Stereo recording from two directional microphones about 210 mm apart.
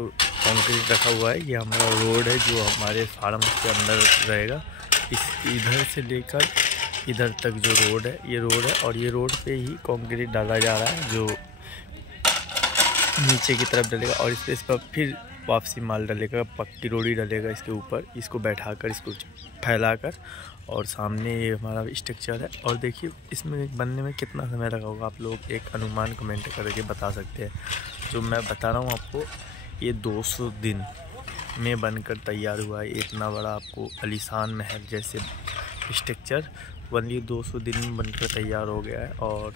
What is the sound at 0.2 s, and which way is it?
Speech, 25° left (ahead or behind).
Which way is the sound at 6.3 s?
40° left (ahead or behind).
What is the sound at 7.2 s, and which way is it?
Cutlery, 35° left (ahead or behind).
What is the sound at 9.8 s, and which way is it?
Speech, 5° right (ahead or behind).